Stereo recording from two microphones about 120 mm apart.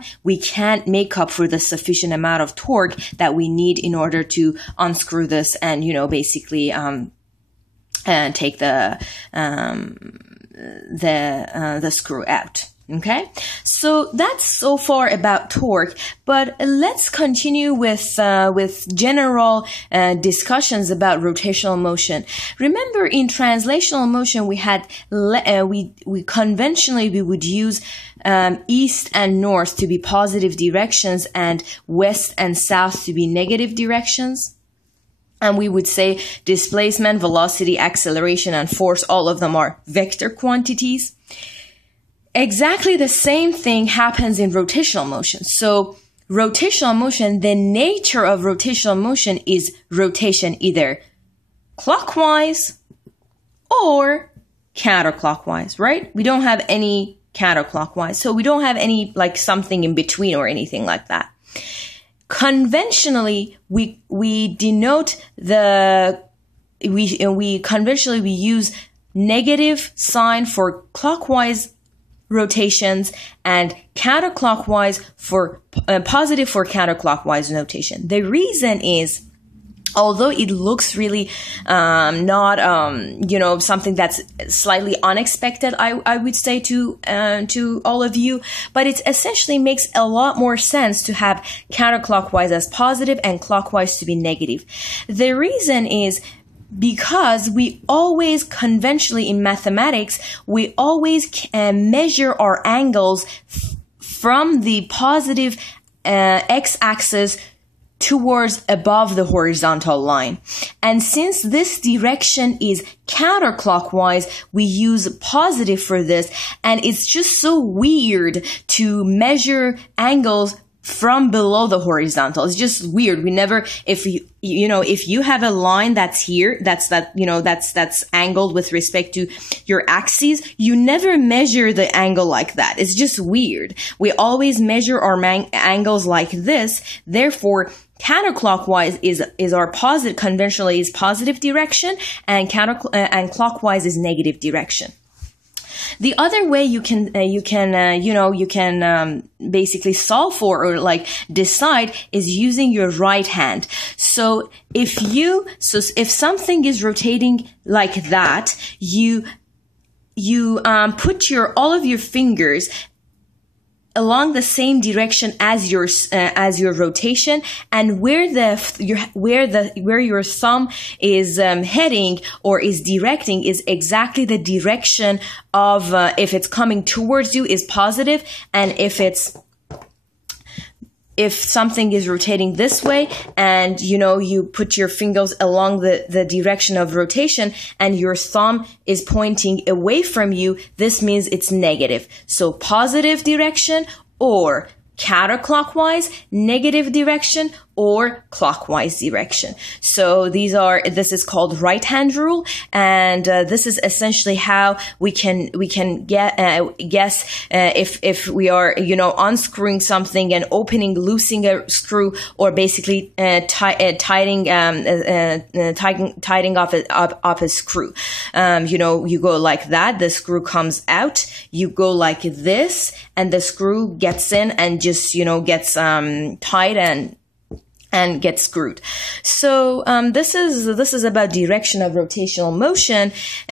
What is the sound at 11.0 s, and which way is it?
Speech, 10° left (ahead or behind).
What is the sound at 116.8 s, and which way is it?
A woman's voice, 15° left (ahead or behind).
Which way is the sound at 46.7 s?
5° left (ahead or behind).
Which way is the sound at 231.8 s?
35° left (ahead or behind).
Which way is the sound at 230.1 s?
15° left (ahead or behind).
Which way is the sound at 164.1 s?
10° left (ahead or behind).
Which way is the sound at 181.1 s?
15° left (ahead or behind).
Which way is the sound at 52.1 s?
5° left (ahead or behind).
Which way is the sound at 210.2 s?
5° left (ahead or behind).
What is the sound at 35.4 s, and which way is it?
Speech, 10° left (ahead or behind).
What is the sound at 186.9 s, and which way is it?
Speech, 15° left (ahead or behind).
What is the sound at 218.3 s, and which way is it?
Speech, 10° left (ahead or behind).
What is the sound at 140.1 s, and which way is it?
Speech, 20° left (ahead or behind).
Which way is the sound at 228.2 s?
15° left (ahead or behind).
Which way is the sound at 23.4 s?
15° left (ahead or behind).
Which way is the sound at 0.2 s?
10° left (ahead or behind).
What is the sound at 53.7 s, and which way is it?
Speech, 10° left (ahead or behind).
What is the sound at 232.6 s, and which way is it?
Speech, 20° left (ahead or behind).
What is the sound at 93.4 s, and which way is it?
A woman's voice, 15° left (ahead or behind).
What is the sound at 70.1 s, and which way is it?
Speech, 10° left (ahead or behind).